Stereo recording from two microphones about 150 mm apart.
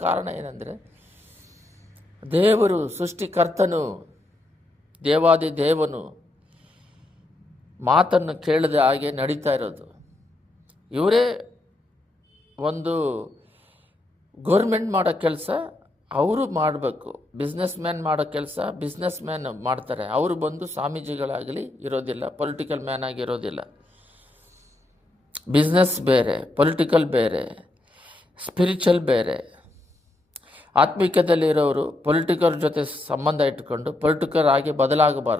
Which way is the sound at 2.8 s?
15° right (ahead or behind).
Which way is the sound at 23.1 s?
5° right (ahead or behind).